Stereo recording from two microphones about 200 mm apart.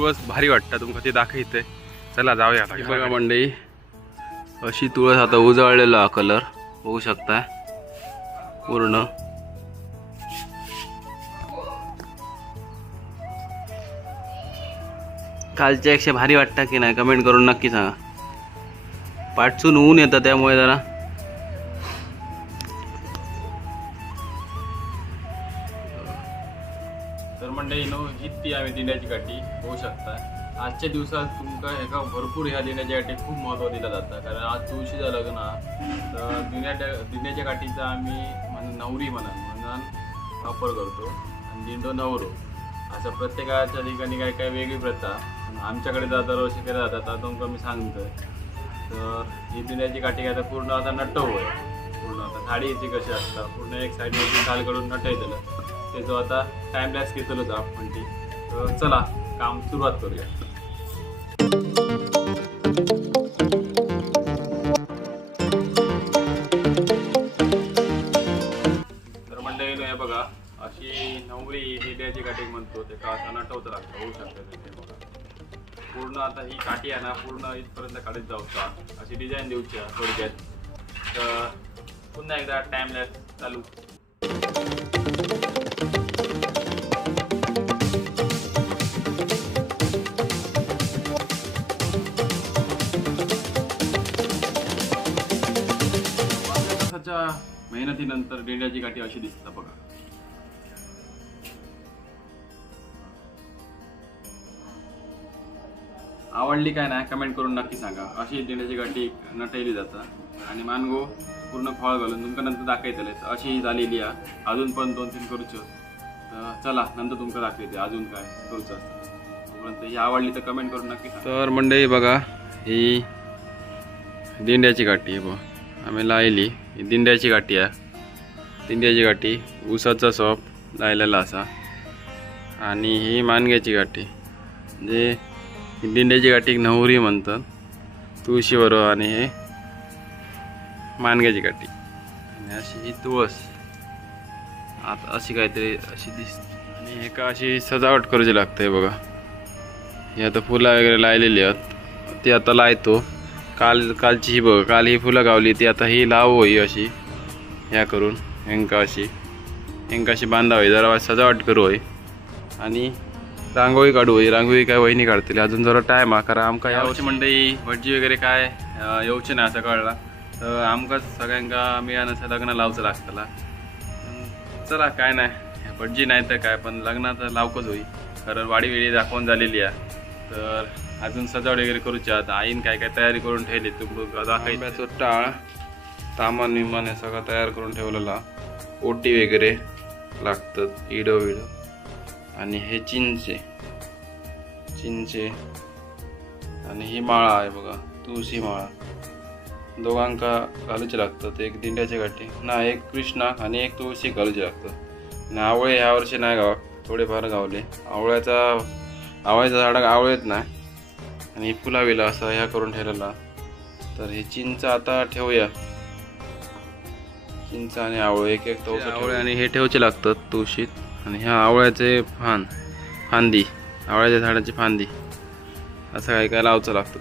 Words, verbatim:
तुळस भारी वाटतं तुमका ते दाखवते. चला जाऊया आता. बघा मंडळी अशी तुळस आता उजळलेला कलर बघू शकता पूर्ण. कालच्या एकशे भारी वाटतं की नाही कमेंट करून नक्की सांगा. पाठसून ऊन येतं त्यामुळे जरा तर मंडळी नो ही ती आम्ही दिंड्याची गाठी होऊ शकता. आजच्या दिवसात तुमका एका भरपूर ह्या दिंड्याच्या गाठी खूप महत्त्व दिलं जातं. कारण आज तुळशीचं लग्न तर दिंड्याच्या दिंड्याच्या गाठीचा आम्ही म्हणजे नवरी म्हणा म्हणून वापर करतो आणि दिंडो नवरो असं प्रत्येकाच्या ठिकाणी काय काय वेगळी प्रथा आमच्याकडे जर दरवर्षी केल्या जातात आता तुमका मी सांगतोय. तर ही दिंड्याची गाठी आता पूर्ण आता नटव आहे पूर्ण आता साडीची कशी असतात पूर्ण एक साईडमध्ये काल काढून नटायचं ते जो आता टाइमलॅस घेतलोच आपण ती. तर चला काम सुरुवात करूया. तर मंडळी हे बघा अशी नवरी दिंड्याची काठी म्हणतो ते का आता नटवतं लागतं होऊ शकतं ते बघा पूर्ण. आता ही काठी आहे ना पूर्ण इथपर्यंत काढत जाऊचा अशी डिझाईन देऊची थोडक्यात. तर पुन्हा एकदा टाइमलॅस चालू. मेहनतीनंतर दिंड्याची गाठी अशी दिसता बघा. आवडली काय ना कमेंट करून नक्की सांगा. अशी दिंड्याची गाठी नटवली जातात आणि मानगो पूर्ण फळ घालून तुमका नंतर दाखवतले. अशी ही झालेली आहे अजून पण दोन तीन करूच. तर चला नंतर तुमका दाखवते अजून काय करूच असतं. ही आवडली तर कमेंट करून नक्की सांगा. तर मंडळी बघा ही दिंड्याची गाठी आहे बघ आम्ही लायली. ही दिंड्याची गाठी आहे. दिंड्याची गाठी ऊसाचा सॉप लायलेला असा आणि ही मानग्याची गाठी म्हणजे दिंड्याची गाठी नवरी म्हणतात तुळशी बरोबर आणि हे मानग्याची गाठी आणि अशी ही तुळस आता अशी काहीतरी अशी दिसते आणि हे का अशी सजावट करूची लागते बघा. ही आता फुलं वगैरे लायलेली आहेत ती आता लायतो. काल कालची ही बघा काल ही फुलं गावली ती आता ही लावो ही अशी ह्या करून हेंका अशी हेंका अशी बांधावी जरा सजावट करू होय आणि रांगोळी काढू होई. रांगोळी काय वहिनी काढतली अजून जरा टायम हा कारण आमका यावर्षी मंडळी भटजी वगैरे काय येऊचे नाही असं कळला. तर आमकां सगळ्यांका मिळान असं लग्न लावचं लागतला. चला काय नाही भटजी नाही तर काय पण लग्नाचं लावकच होई कारण वाडी वेळी दाखवून झालेली आहे. तर अजून सजावट वगैरे करूची आता आईन काय काय तयारी करून ठेवली तुमचं दाखवायचं. टाळ सामान विमान हे सगळं तयार करून ठेवलेला. ओटी वगैरे लागतात इडो विडो आणि हे चिंचे चिंचे आणि ही माळा आहे बघा तुळशी माळा दोघांका घालूचे लागतात. एक दिंड्याची गाठी ना एक कृष्णा आणि एक तुळशी घालूचे लागतात. आणि आवळे ह्या वर्षी नाही गाव थोडेफार गावले. आवळ्याचा आवळ्याच्या झाडाक आवळेत नाही आणि फुलाविला असा ह्या करून ठेवलेला. तर हे चिंच आता ठेवूया चिंच आणि आवळे एक एक आवळे आणि हे ठेवचे लागतात तुळशीत. आणि ह्या आवळ्याचे फान फांदी आवळ्याच्या झाडाची फांदी असं काय काय लावचं लागतं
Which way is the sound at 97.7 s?
5° left (ahead or behind).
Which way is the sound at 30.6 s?
Centre (ahead or behind).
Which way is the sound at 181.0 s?
Centre (ahead or behind).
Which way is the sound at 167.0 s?
5° left (ahead or behind).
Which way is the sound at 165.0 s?
15° left (ahead or behind).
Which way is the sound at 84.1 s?
Centre (ahead or behind).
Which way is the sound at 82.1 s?
Centre (ahead or behind).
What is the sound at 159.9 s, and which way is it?
Speech, centre (ahead or behind).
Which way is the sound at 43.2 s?
Centre (ahead or behind).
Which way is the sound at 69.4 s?
Centre (ahead or behind).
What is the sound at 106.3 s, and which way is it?
A man's voice, 10° left (ahead or behind).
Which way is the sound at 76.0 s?
Centre (ahead or behind).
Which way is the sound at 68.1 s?
Centre (ahead or behind).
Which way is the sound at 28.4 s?
Centre (ahead or behind).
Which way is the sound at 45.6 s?
Centre (ahead or behind).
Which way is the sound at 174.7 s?
5° left (ahead or behind).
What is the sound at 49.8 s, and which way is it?
Speech, 5° left (ahead or behind).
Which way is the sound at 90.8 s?
Centre (ahead or behind).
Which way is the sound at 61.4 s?
Centre (ahead or behind).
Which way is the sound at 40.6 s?
Centre (ahead or behind).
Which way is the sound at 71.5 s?
5° right (ahead or behind).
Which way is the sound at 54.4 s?
Centre (ahead or behind).